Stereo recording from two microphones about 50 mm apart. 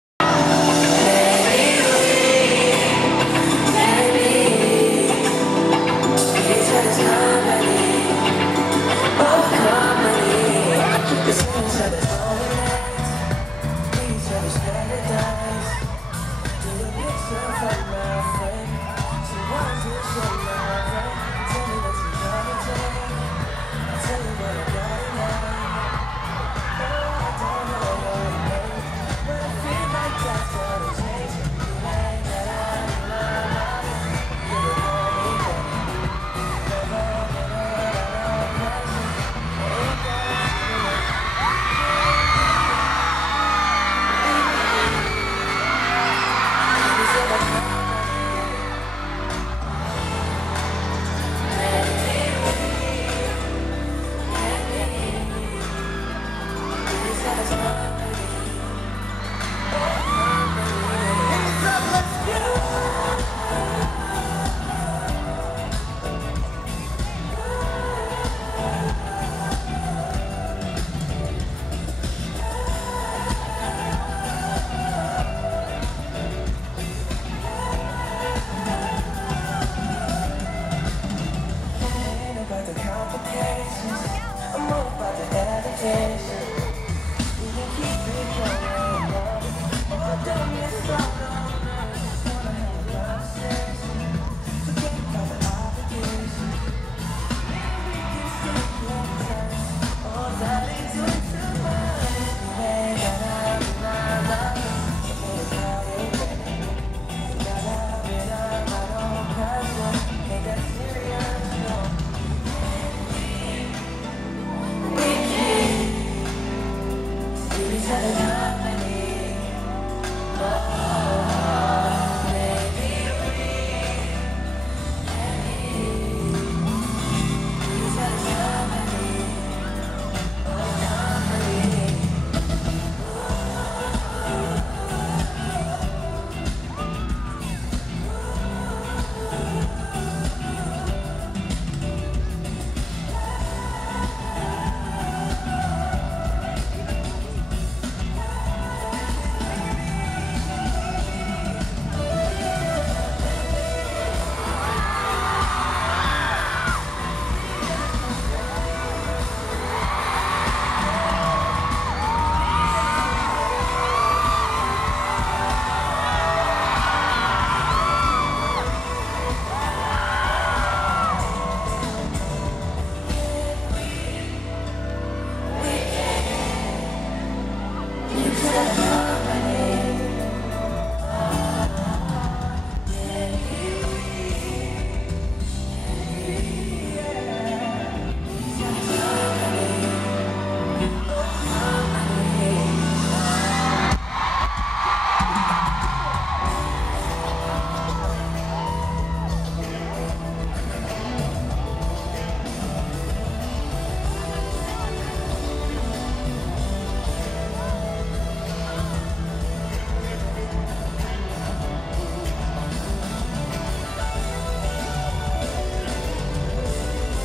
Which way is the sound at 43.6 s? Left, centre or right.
Centre.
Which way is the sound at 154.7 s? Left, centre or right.
Centre.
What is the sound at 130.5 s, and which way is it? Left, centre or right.
Music, centre.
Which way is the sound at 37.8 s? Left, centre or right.
Centre.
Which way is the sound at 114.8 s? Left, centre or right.
Centre.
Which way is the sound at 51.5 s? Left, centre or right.
Centre.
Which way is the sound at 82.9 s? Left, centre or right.
Centre.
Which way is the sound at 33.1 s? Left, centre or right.
Centre.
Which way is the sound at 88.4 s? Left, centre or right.
Centre.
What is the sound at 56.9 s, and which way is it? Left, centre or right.
Music, centre.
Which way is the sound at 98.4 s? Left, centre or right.
Centre.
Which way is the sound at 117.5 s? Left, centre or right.
Centre.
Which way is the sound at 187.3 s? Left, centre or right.
Centre.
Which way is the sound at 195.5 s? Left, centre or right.
Centre.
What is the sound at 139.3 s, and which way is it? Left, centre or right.
Music, centre.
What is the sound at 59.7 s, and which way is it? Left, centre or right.
Music, centre.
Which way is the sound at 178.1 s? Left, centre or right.
Centre.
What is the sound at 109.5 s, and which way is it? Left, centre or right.
Music, centre.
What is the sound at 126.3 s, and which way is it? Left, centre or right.
Music, centre.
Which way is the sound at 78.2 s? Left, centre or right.
Centre.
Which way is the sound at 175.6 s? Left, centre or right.
Centre.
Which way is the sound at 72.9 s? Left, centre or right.
Centre.